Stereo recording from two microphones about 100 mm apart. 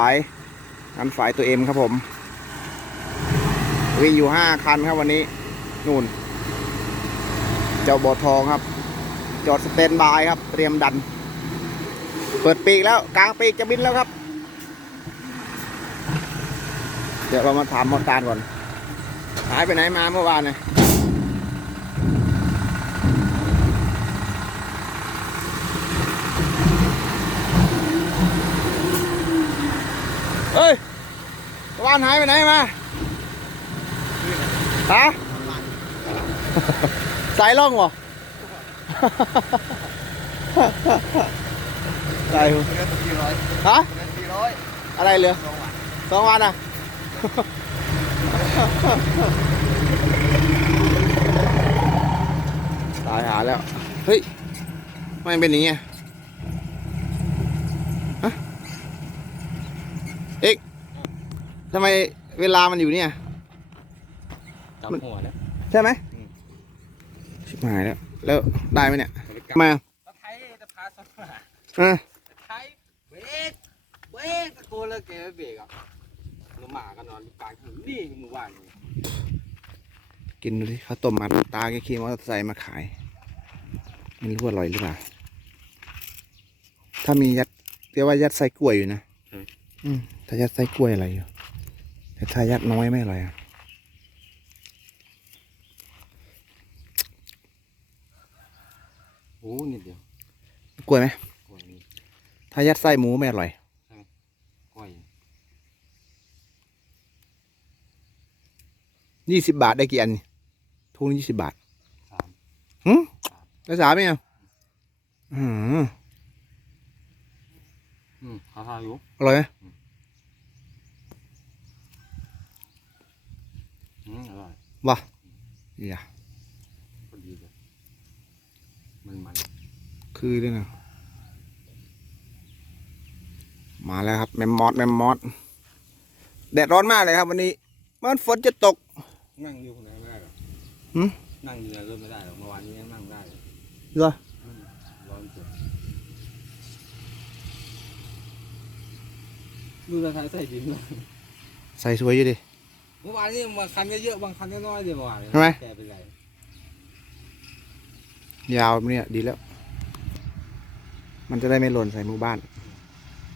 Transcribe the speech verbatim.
ฝายนั้นฝายตัวเอ็มครับผมวิ่งอยู่ห้าคันครับวันนี้นู่นเจ้าบ่อทองครับจอดสแตนบายครับเตรียมดันเปิดปีกแล้วกลางปีกจะบินแล้วครับเดี๋ยวเรามาถามมอตานก่อนหายไปไหนมาเมื่อวานเนี่ยเฮ้ยเมื่อวานหายไปไหนมาฮะสายล่องเหรอใส่ฮะอะไรเหลือสองวันอ่ะตายหาแล้วเฮ้ยไม่เป็นอย่างเงี้ยฮะเอ๊ะทำไมเวลามันอยู่เนี่ยจับหัวแล้วใช่ไหมชิบหายแล้วแล้วได้ไหมเนี่ยมาไทยจะพาสมาอ่ะไทยเบรกเบรกตะโกนเลยแกเบรกอ่ะเราหมากันนอนกลางถนนนี่มือว่างกินดูดิเขาต้มมัดตาแกขี่มอเตอร์ไซค์มาขายไม่รู้อร่อยหรือเปล่าถ้ามียัดเรียกว่ายัดไส้กล้วยอยู่นะอืมถ้ายัดไส้กล้วยอะไรอยู่แต่ถ้ายัดน้อยไม่อร่อยอ่ะโอ้นิดเดียวกล้วยไหมถ้ายัดไส้หมูไม่อร่อยกล้วยยี่สิบบาทได้กี่อันทุนยี่สิบบาทสามหืมได้สามไหมอ่ะอืมอืมราคาอยู่อร่อยไหมอืมอร่อยว้าอย่าพอดีเลยมันมันคือด้วยนะมาแล้วครับแมมมอสแมมมอสแดดร้อนมากเลยครับวันนี้มันฝนจะตกนั่งอยู่คนไหนไม่ได้หรอหืมนั่งอยู่ไหนก็ไม่ได้หรอกเมื่อวานนี้ยังนั่งได้เหรอร้อนสุดดูราคาใส่จริงเลยใส่สวยอยู่ดิเมื่อวานนี้บางคันก็เยอะบางคันก็น้อยเดียวเมื่อวานใช่ไหมแกเป็นไรยาวเนี่ยดีแล้วมันจะได้ไม่หล่นใส่หมู่บ้าน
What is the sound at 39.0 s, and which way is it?
Speech, 55° left (ahead or behind).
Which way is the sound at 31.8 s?
35° left (ahead or behind).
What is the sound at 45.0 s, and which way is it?
Speech, 50° left (ahead or behind).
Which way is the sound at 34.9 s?
20° left (ahead or behind).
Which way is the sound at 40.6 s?
90° left.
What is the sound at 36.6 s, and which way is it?
Vehicle, 50° left (ahead or behind).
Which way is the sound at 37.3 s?
60° left (ahead or behind).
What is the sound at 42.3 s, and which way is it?
Speech, 25° left (ahead or behind).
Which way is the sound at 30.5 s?
50° left (ahead or behind).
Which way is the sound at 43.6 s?
50° left (ahead or behind).